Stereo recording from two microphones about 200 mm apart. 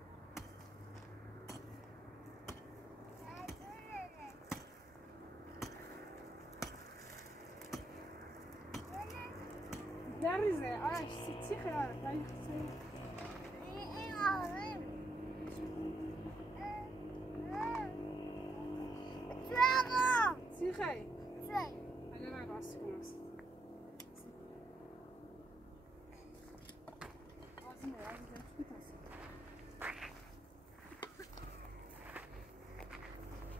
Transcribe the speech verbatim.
نریزه آرش چی خیاره این این آرم چرا چی خیلی چرا اگه من راست کنم آزمه آزمه چی کنم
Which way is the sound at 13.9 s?
5° left (ahead or behind).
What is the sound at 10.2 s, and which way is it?
A woman's voice, 5° left (ahead or behind).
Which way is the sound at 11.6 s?
10° left (ahead or behind).